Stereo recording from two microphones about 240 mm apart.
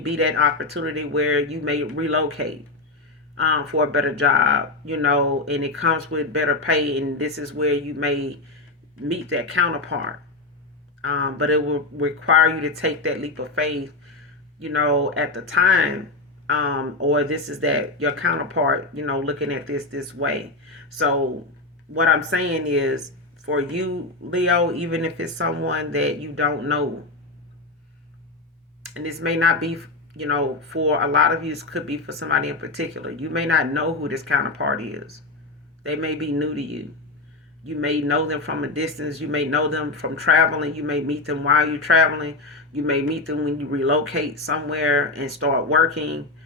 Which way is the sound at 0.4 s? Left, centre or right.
Right.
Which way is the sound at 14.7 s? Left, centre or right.
Right.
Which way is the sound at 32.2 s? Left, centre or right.
Right.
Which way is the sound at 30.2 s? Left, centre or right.
Right.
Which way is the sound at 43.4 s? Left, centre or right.
Right.